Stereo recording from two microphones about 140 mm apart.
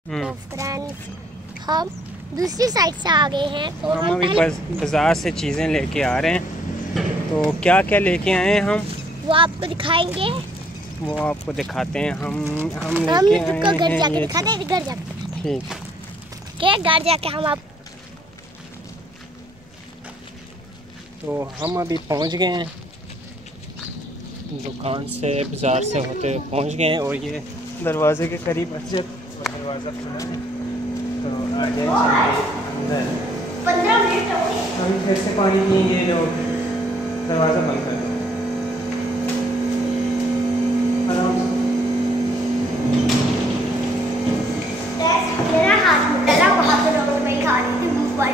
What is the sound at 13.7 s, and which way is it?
Speech, 30° right (ahead or behind).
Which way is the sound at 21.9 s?
30° right (ahead or behind).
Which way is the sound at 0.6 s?
25° right (ahead or behind).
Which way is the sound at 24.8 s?
50° right (ahead or behind).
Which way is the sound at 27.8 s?
15° left (ahead or behind).